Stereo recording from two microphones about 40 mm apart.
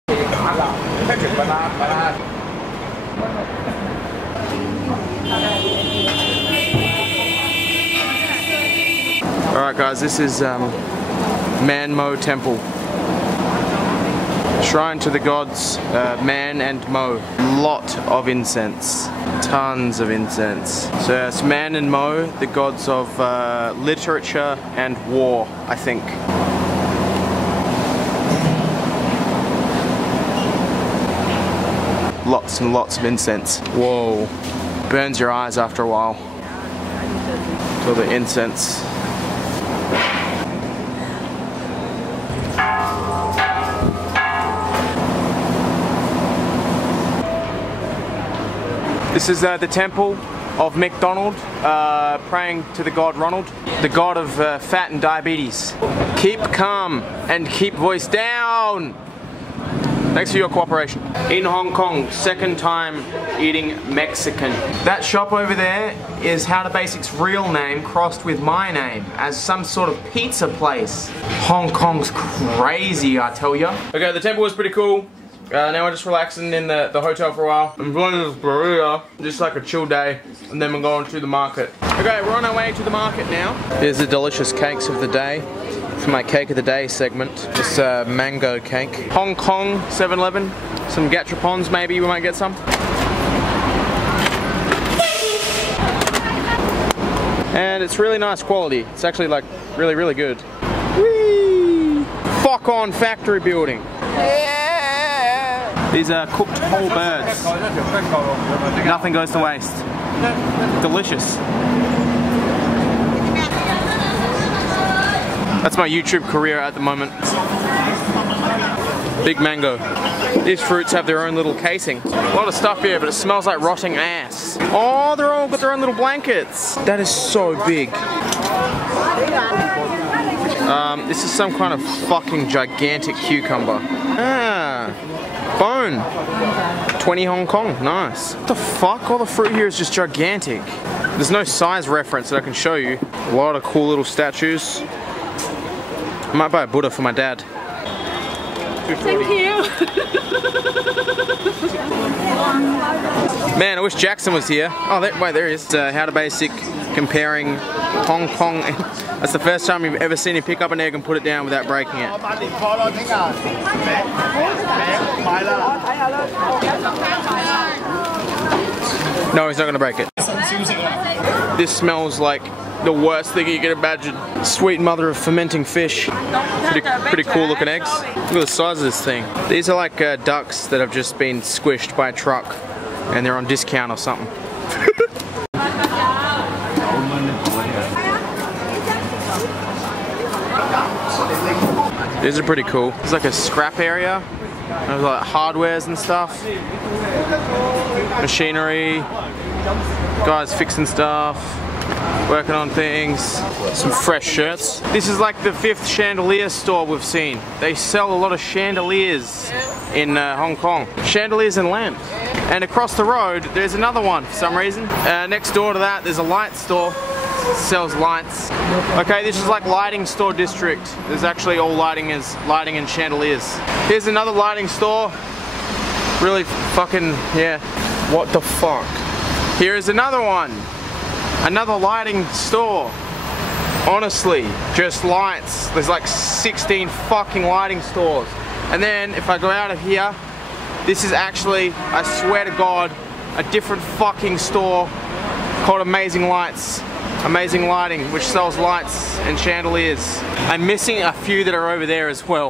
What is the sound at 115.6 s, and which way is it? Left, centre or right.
Speech, centre.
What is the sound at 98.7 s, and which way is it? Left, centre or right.
Speech, centre.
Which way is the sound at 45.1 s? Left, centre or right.
Left.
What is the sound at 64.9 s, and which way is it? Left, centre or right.
A man's voice, left.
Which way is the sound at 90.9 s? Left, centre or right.
Centre.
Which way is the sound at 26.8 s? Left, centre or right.
Left.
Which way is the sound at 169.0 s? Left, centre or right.
Right.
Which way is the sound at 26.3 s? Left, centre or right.
Left.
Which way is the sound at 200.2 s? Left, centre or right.
Centre.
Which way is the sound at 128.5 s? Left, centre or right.
Left.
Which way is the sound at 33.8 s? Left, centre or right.
Centre.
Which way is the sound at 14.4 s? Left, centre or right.
Centre.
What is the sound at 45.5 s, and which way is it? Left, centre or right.
Vehicle, centre.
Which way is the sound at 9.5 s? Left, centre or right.
Centre.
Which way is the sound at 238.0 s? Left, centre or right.
Centre.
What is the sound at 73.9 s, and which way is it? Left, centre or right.
Speech, centre.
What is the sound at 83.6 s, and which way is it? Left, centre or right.
A woman's voice, centre.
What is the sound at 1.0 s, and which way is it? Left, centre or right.
Vehicle, right.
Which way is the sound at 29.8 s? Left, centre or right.
Centre.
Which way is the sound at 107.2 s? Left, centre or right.
Right.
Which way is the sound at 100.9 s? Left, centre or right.
Centre.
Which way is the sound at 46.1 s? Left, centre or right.
Left.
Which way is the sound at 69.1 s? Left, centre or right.
Centre.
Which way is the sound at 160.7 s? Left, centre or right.
Centre.